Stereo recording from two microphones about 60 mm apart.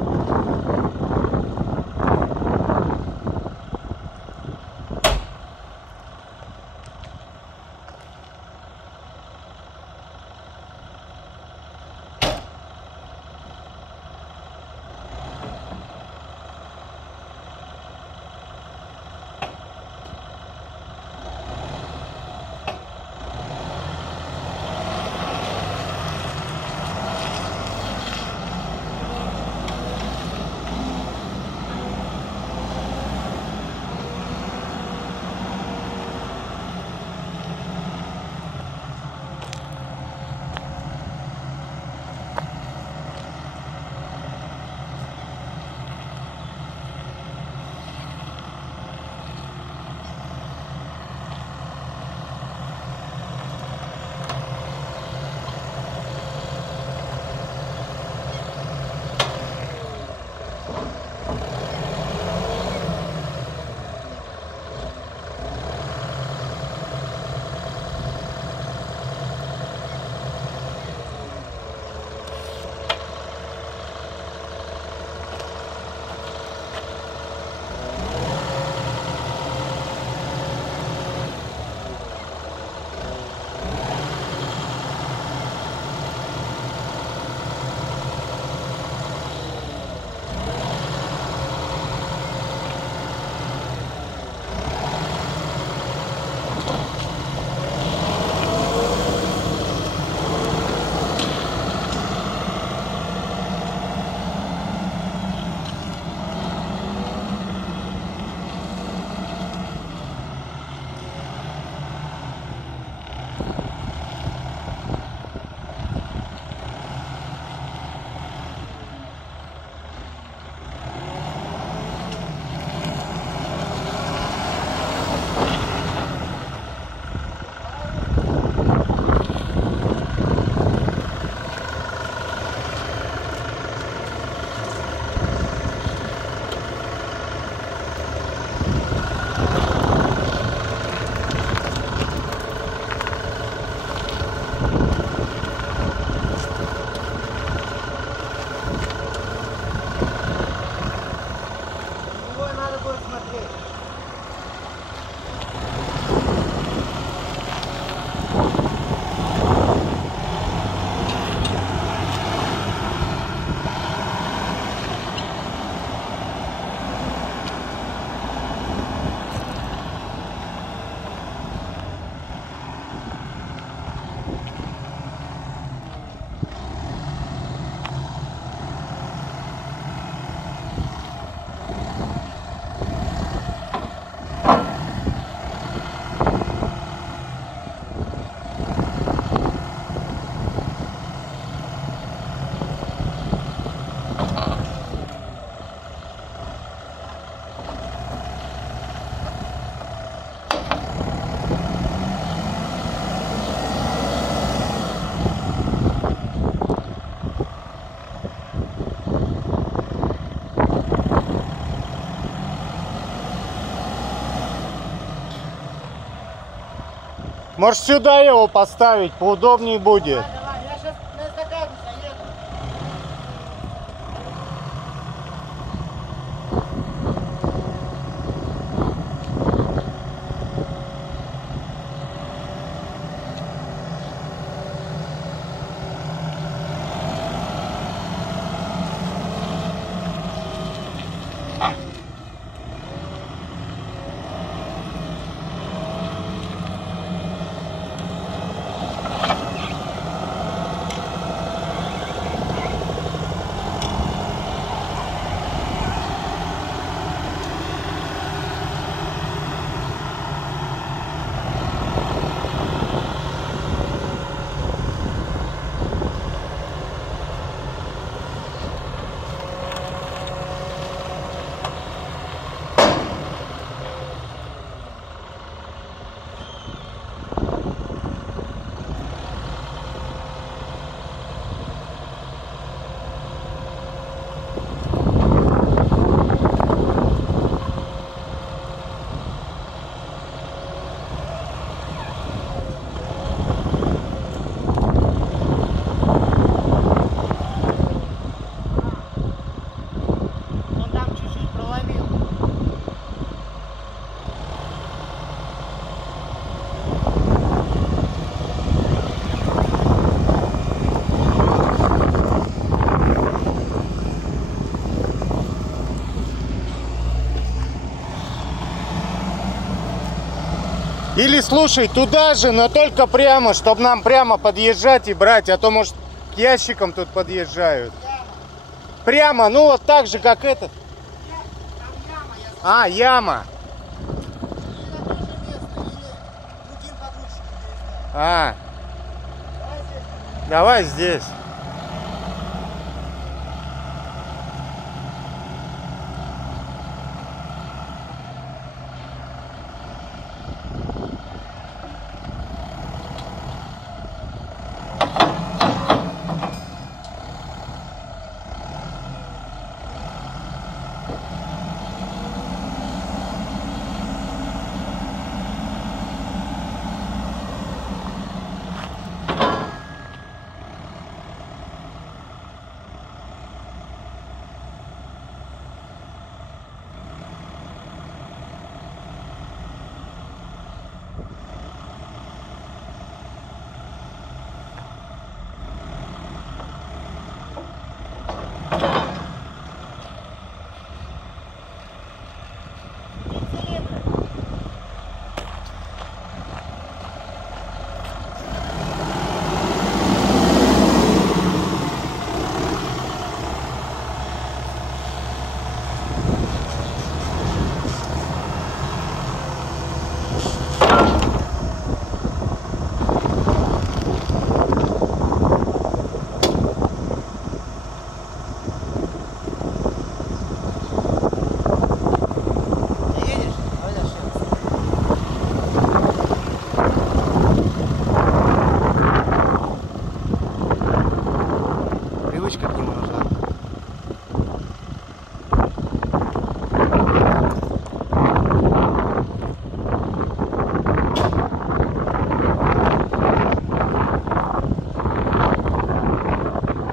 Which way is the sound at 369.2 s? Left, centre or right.
Centre.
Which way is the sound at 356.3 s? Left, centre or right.
Left.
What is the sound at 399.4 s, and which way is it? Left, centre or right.
Vehicle, left.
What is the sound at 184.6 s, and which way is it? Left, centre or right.
Vehicle, left.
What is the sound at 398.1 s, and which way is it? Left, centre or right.
Vehicle, left.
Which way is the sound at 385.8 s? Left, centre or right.
Left.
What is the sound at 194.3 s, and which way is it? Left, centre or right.
Vehicle, right.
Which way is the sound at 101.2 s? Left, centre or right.
Left.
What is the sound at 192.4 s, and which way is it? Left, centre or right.
Vehicle, left.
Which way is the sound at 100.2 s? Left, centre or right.
Left.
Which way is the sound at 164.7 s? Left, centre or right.
Left.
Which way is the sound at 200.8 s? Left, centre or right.
Left.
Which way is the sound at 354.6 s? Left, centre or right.
Left.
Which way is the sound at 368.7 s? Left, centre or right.
Right.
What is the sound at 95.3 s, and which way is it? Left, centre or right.
Vehicle, left.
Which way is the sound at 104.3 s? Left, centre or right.
Centre.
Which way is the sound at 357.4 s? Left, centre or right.
Left.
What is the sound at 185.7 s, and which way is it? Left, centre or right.
Vehicle, left.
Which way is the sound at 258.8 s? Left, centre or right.
Left.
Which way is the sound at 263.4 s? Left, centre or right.
Right.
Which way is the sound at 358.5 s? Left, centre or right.
Left.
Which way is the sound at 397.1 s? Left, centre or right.
Centre.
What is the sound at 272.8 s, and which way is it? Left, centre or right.
Vehicle, left.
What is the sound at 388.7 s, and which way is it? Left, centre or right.
Mechanisms, centre.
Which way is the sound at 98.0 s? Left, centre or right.
Left.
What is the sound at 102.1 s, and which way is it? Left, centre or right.
Vehicle, centre.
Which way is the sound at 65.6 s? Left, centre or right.
Left.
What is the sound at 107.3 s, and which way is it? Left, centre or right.
Vehicle, left.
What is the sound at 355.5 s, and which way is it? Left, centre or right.
Printer, centre.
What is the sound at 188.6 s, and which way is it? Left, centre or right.
Vehicle, left.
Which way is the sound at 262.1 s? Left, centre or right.
Centre.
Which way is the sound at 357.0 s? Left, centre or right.
Left.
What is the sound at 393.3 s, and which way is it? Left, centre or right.
Vehicle, left.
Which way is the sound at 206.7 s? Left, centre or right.
Centre.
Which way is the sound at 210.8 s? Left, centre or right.
Left.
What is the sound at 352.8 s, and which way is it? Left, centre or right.
Vehicle, left.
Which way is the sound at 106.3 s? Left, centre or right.
Left.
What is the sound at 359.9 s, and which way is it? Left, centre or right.
Vehicle, left.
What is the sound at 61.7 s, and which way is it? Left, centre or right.
Vehicle, left.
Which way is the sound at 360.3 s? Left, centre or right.
Left.